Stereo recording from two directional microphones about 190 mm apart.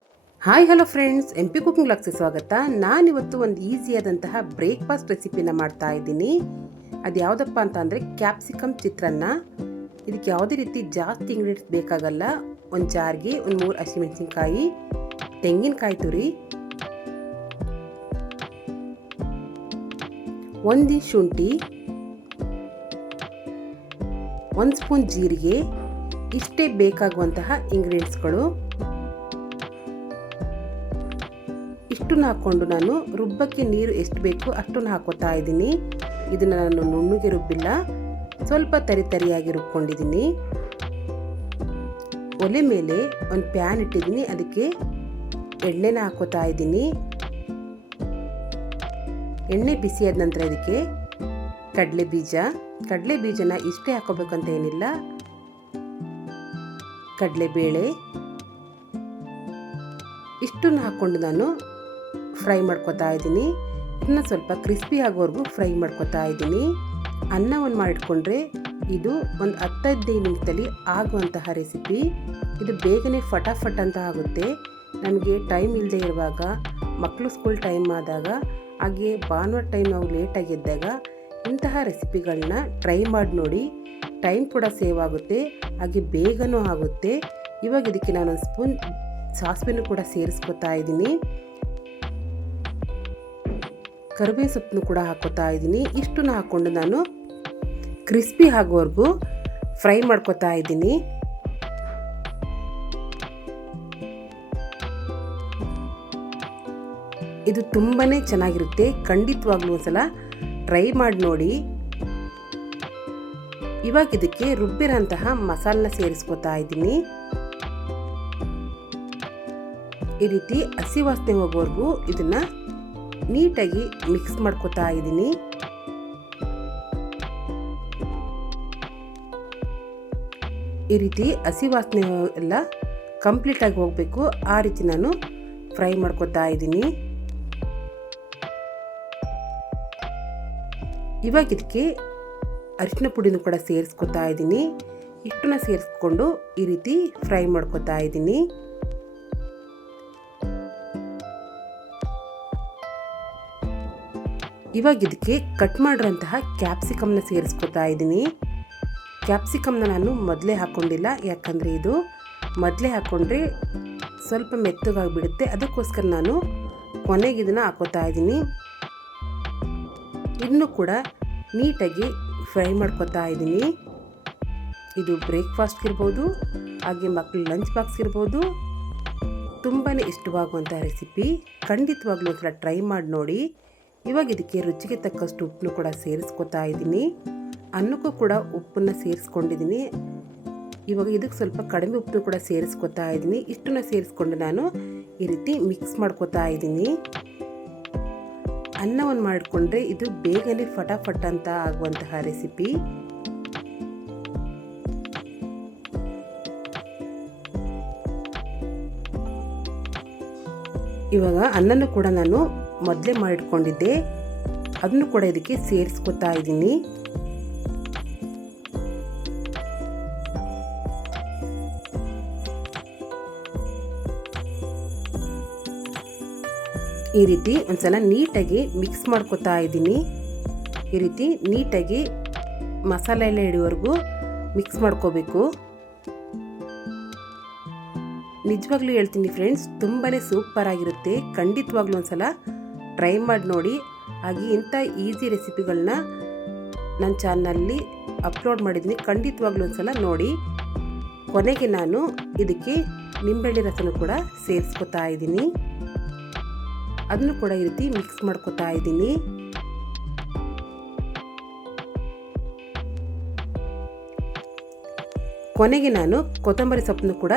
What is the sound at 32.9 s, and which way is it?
Speech, 20° right (ahead or behind).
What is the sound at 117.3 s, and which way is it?
Music, centre (ahead or behind).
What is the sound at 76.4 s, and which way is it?
Speech, 5° right (ahead or behind).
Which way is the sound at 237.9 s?
Centre (ahead or behind).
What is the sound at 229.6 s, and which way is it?
Speech, 5° right (ahead or behind).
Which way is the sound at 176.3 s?
Centre (ahead or behind).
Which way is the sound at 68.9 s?
25° right (ahead or behind).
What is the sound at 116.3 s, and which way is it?
Speech, 20° right (ahead or behind).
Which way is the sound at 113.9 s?
15° right (ahead or behind).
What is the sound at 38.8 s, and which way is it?
A woman's voice, 10° right (ahead or behind).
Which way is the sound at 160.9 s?
20° right (ahead or behind).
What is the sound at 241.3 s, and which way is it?
A woman's voice, 15° right (ahead or behind).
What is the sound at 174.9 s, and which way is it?
Speech, centre (ahead or behind).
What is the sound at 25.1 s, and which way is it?
Speech, 25° right (ahead or behind).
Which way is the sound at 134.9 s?
5° right (ahead or behind).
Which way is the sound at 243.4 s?
Centre (ahead or behind).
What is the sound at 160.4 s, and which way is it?
Speech, 20° right (ahead or behind).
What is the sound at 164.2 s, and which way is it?
Speech, 15° right (ahead or behind).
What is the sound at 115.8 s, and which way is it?
Speech, centre (ahead or behind).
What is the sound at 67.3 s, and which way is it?
Speech, 25° right (ahead or behind).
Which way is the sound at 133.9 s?
20° right (ahead or behind).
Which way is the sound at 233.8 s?
Centre (ahead or behind).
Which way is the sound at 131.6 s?
5° right (ahead or behind).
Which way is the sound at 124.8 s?
20° right (ahead or behind).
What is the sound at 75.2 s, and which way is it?
Speech, 25° right (ahead or behind).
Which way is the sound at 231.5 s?
15° right (ahead or behind).